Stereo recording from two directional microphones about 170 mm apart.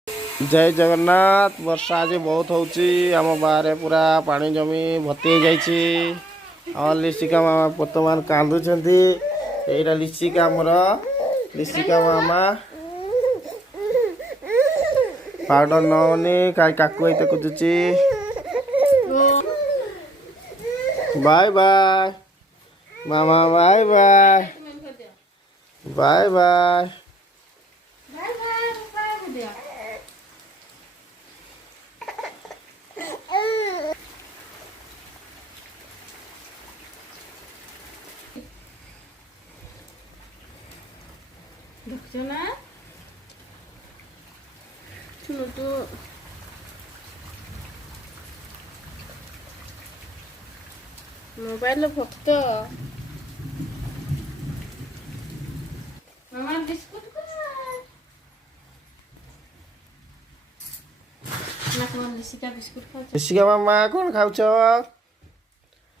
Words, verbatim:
जय जगन्नाथ। वर्षा आज बहुत होची आम बाहर पूरा पानी जमी भर्ती जाइए। और लिशिका मामा बर्तमान कांदुंट यहाँ लिशिका मोर लिशिका मामा पाउडर नौनी कहीं काकू ये कुदुची। बाय बाय मामा बाय बाय बाय बाय। ना चलो तो मोबाइल फक्त मामा बिस्कुट लिशिका बिस्कुट खाऊ। लिशिका मामा कौन खाऊ?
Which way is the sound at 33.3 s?
30° left (ahead or behind).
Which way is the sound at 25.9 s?
25° left (ahead or behind).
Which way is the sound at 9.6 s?
30° left (ahead or behind).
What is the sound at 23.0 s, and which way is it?
Speech, 30° left (ahead or behind).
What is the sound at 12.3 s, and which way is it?
Speech, 35° left (ahead or behind).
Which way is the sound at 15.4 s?
10° left (ahead or behind).